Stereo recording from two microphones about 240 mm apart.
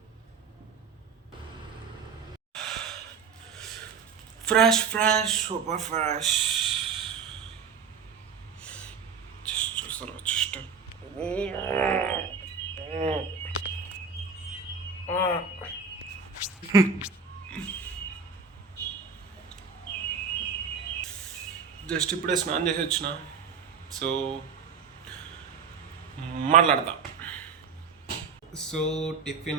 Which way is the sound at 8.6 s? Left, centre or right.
Centre.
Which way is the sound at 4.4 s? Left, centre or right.
Centre.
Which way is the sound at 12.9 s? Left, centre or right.
Right.